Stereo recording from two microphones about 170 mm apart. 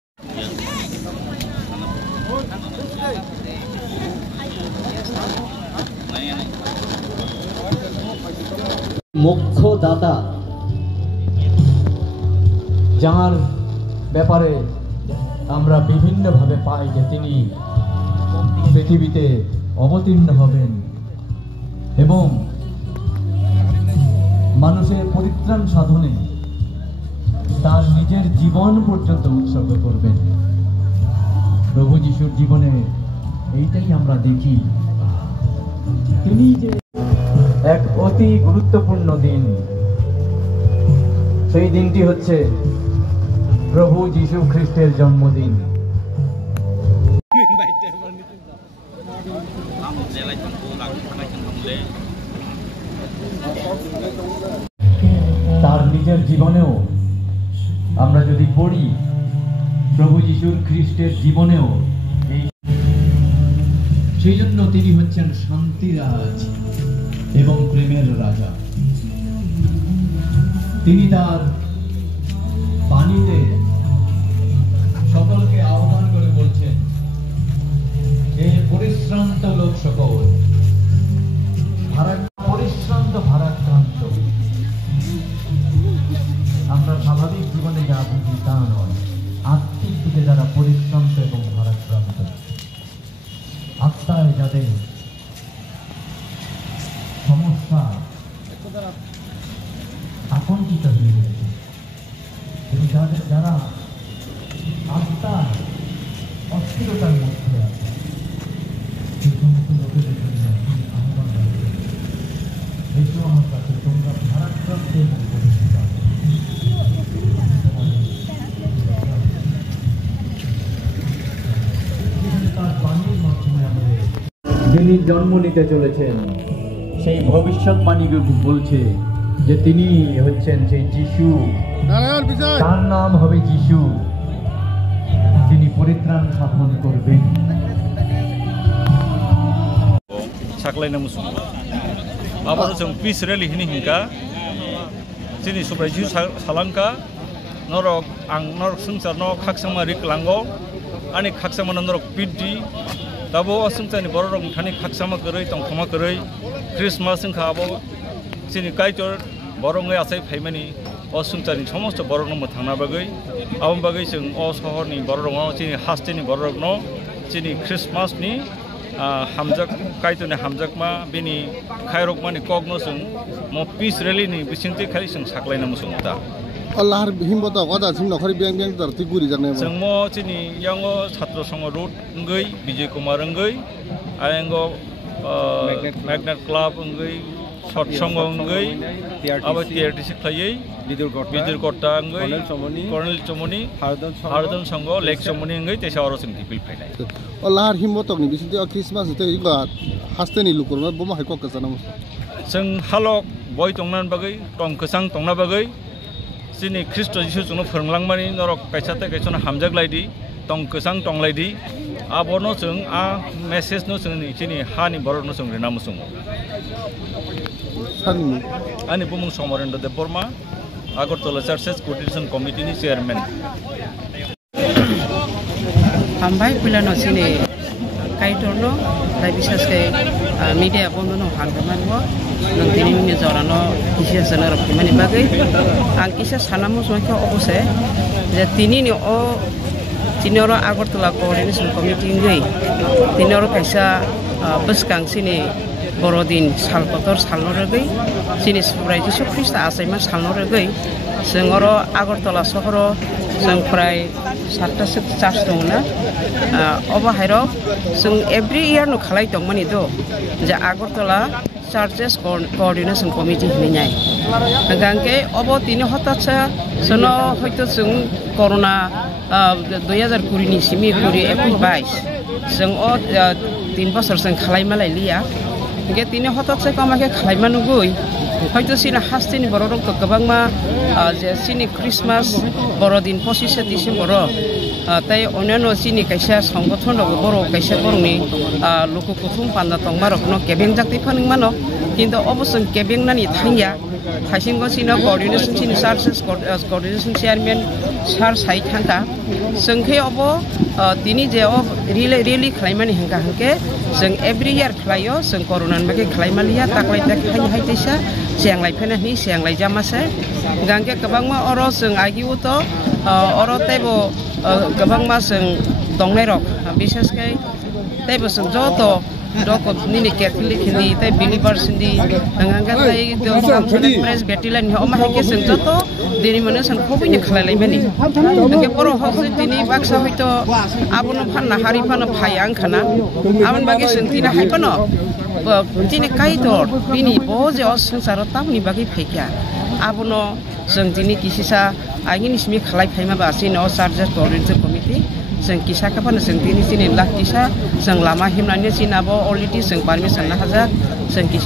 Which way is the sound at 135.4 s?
10° left (ahead or behind).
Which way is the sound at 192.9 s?
5° right (ahead or behind).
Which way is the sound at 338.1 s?
Centre (ahead or behind).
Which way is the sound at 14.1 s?
30° left (ahead or behind).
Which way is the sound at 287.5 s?
15° right (ahead or behind).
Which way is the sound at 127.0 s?
45° right (ahead or behind).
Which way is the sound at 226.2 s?
15° right (ahead or behind).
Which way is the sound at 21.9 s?
30° left (ahead or behind).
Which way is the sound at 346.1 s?
35° right (ahead or behind).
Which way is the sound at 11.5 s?
25° left (ahead or behind).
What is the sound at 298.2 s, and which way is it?
Speech, 5° left (ahead or behind).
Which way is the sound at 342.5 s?
5° right (ahead or behind).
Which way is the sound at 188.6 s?
30° left (ahead or behind).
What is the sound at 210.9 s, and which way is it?
Speech, 5° right (ahead or behind).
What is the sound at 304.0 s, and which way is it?
Speech, 5° right (ahead or behind).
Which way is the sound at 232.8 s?
20° right (ahead or behind).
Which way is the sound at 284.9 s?
5° right (ahead or behind).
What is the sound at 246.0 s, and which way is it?
Speech, 5° right (ahead or behind).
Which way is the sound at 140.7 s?
Centre (ahead or behind).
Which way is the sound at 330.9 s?
Centre (ahead or behind).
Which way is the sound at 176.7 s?
40° right (ahead or behind).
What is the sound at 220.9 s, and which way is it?
Speech, 5° right (ahead or behind).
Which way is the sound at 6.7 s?
90° right.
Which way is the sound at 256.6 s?
5° right (ahead or behind).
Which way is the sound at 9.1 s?
25° left (ahead or behind).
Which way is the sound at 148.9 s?
10° right (ahead or behind).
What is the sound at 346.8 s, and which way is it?
Speech, centre (ahead or behind).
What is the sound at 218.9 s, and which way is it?
Speech, 10° right (ahead or behind).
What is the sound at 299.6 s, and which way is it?
Speech, 5° right (ahead or behind).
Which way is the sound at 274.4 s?
5° right (ahead or behind).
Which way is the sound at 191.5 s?
5° right (ahead or behind).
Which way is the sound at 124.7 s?
65° right (ahead or behind).